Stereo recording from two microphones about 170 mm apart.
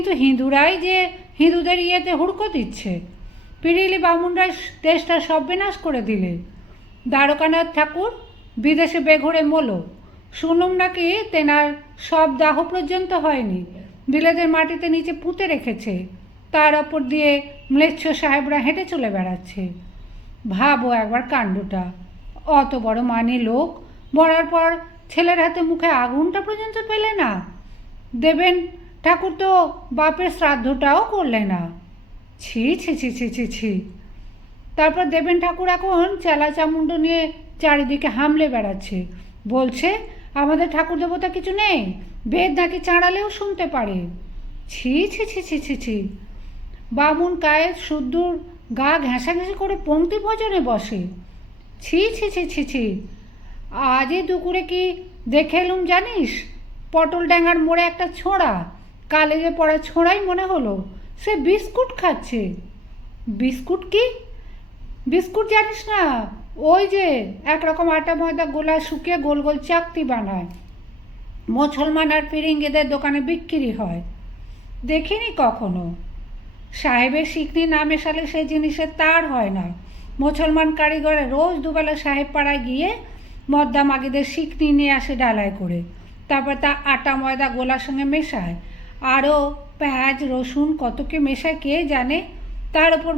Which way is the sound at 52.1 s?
45° left (ahead or behind).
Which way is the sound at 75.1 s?
40° left (ahead or behind).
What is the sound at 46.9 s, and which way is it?
A woman's voice, 35° left (ahead or behind).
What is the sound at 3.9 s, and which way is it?
A woman's voice, 35° left (ahead or behind).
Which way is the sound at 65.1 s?
40° left (ahead or behind).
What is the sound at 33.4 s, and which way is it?
A woman's voice, 40° left (ahead or behind).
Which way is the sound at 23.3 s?
35° left (ahead or behind).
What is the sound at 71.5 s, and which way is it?
A woman's voice, 35° left (ahead or behind).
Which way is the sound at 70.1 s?
40° left (ahead or behind).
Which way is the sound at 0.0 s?
35° left (ahead or behind).